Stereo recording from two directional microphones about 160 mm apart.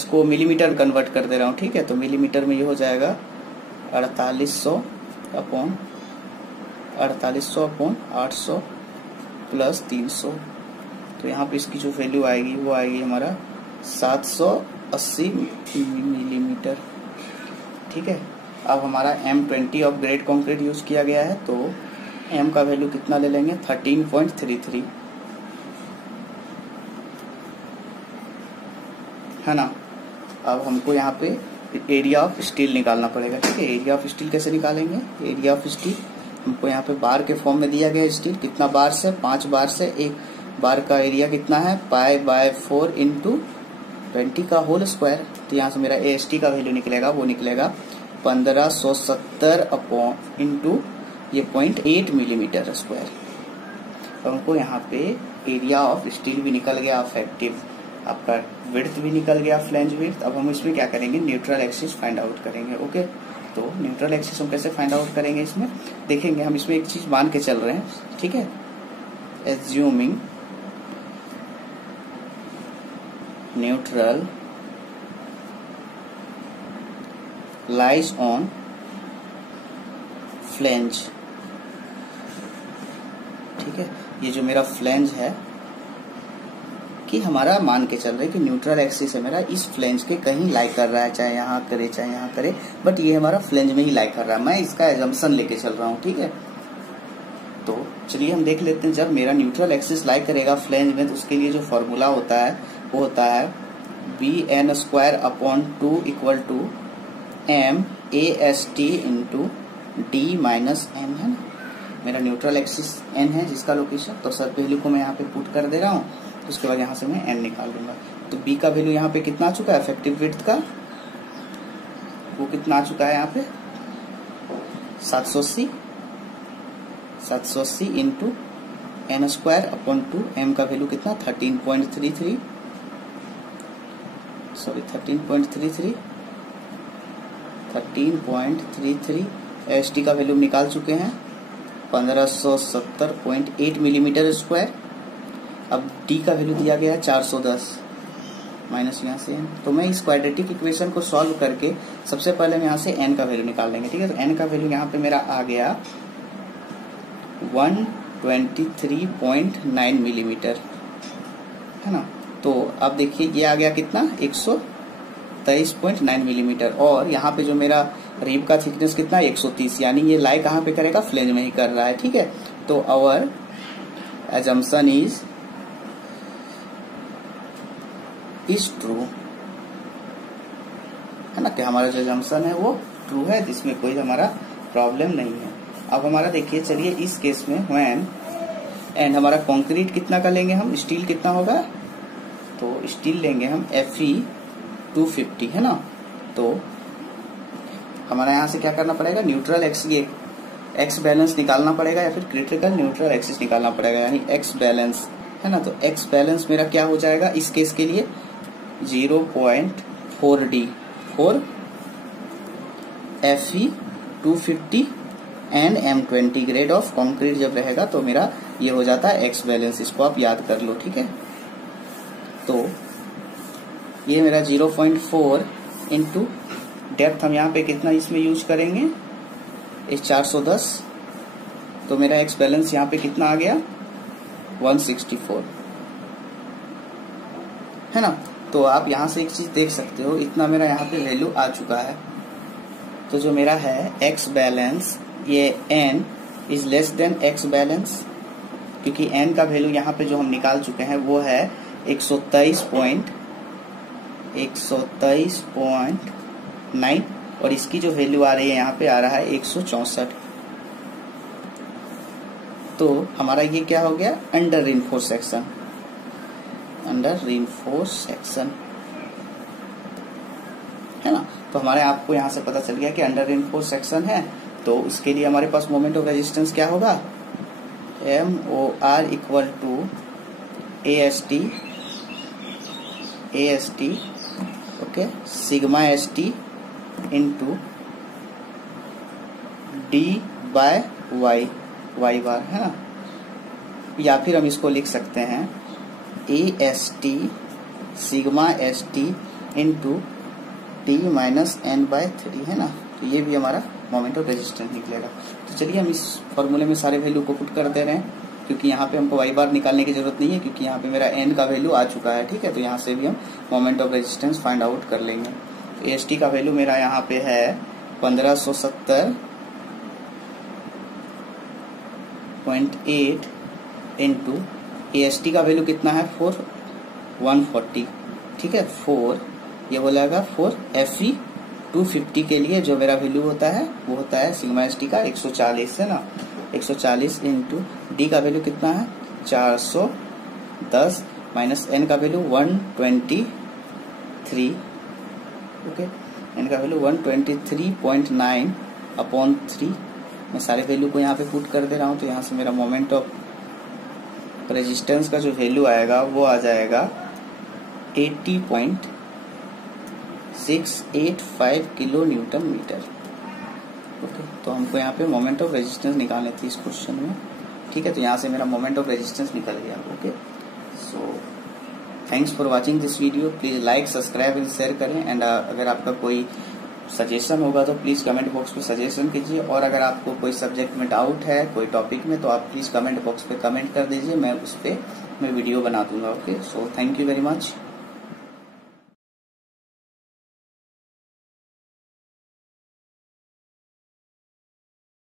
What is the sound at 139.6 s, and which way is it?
Speech, 30° right (ahead or behind).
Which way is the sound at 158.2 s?
35° right (ahead or behind).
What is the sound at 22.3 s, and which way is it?
Speech, 40° right (ahead or behind).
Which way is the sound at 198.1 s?
30° right (ahead or behind).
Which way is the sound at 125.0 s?
35° right (ahead or behind).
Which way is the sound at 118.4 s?
35° right (ahead or behind).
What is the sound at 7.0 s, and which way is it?
Speech, 40° right (ahead or behind).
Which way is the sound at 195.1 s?
35° right (ahead or behind).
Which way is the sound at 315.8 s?
40° right (ahead or behind).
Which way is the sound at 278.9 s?
40° right (ahead or behind).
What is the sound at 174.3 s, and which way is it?
Speech, 25° right (ahead or behind).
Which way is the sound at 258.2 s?
45° right (ahead or behind).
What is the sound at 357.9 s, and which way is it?
Speech, 40° right (ahead or behind).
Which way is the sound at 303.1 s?
25° right (ahead or behind).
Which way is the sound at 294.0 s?
35° right (ahead or behind).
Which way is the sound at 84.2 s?
40° right (ahead or behind).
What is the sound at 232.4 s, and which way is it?
Speech, 40° right (ahead or behind).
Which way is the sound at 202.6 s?
45° right (ahead or behind).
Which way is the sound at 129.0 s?
35° right (ahead or behind).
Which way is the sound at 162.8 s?
35° right (ahead or behind).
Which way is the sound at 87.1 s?
40° right (ahead or behind).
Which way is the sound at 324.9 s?
40° right (ahead or behind).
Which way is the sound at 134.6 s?
35° right (ahead or behind).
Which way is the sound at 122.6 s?
40° right (ahead or behind).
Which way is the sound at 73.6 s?
35° right (ahead or behind).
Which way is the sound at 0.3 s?
40° right (ahead or behind).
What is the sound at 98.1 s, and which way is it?
Speech, 35° right (ahead or behind).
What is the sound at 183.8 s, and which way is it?
Speech, 45° right (ahead or behind).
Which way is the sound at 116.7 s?
40° right (ahead or behind).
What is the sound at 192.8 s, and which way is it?
Speech, 45° right (ahead or behind).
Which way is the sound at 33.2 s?
40° right (ahead or behind).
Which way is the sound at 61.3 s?
45° right (ahead or behind).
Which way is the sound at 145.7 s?
30° right (ahead or behind).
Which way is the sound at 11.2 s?
40° right (ahead or behind).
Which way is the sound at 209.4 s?
45° right (ahead or behind).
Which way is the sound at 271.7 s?
35° right (ahead or behind).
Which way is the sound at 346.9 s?
35° right (ahead or behind).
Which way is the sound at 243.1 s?
35° right (ahead or behind).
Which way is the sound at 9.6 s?
40° right (ahead or behind).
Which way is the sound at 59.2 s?
45° right (ahead or behind).